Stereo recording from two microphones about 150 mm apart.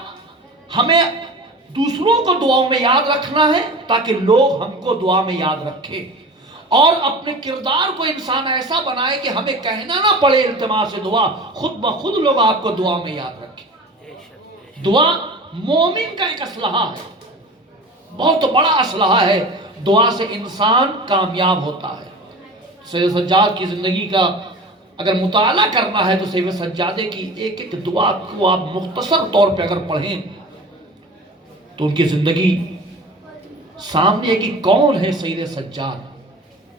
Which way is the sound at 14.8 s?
30° right (ahead or behind).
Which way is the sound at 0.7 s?
30° right (ahead or behind).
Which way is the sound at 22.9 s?
30° right (ahead or behind).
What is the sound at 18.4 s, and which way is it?
A man's voice, 30° right (ahead or behind).